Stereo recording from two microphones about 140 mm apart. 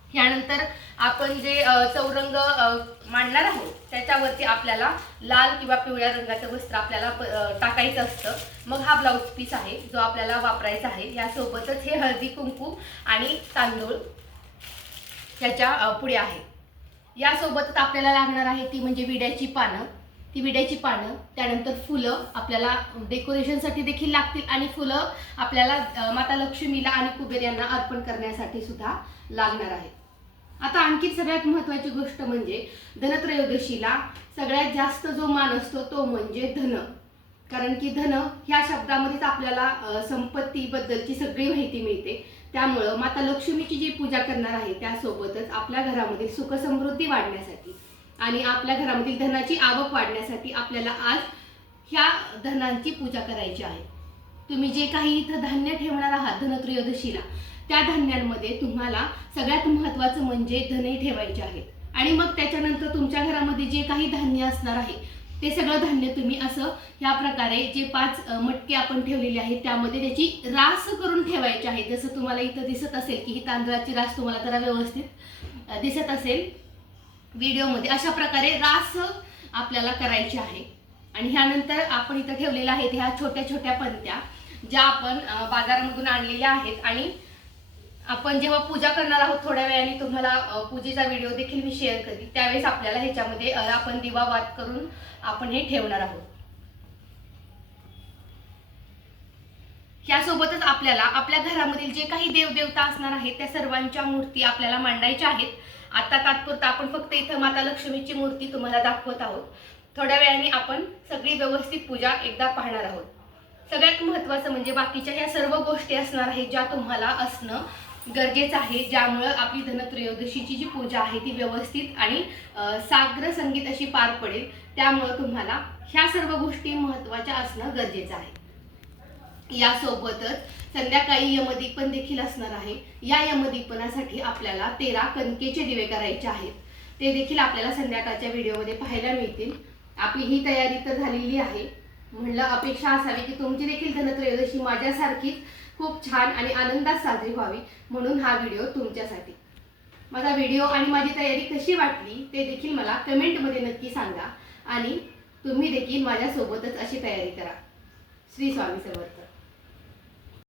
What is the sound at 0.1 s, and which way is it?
A woman's voice, 10° right (ahead or behind).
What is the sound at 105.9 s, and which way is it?
A woman's voice, 15° right (ahead or behind).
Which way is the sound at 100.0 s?
10° right (ahead or behind).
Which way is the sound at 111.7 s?
10° right (ahead or behind).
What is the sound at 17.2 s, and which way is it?
A woman's voice, 10° right (ahead or behind).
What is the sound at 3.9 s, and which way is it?
A woman's voice, 15° right (ahead or behind).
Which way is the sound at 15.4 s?
20° right (ahead or behind).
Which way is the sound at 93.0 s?
10° right (ahead or behind).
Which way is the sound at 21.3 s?
Centre (ahead or behind).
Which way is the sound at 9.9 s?
15° right (ahead or behind).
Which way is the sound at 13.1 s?
10° right (ahead or behind).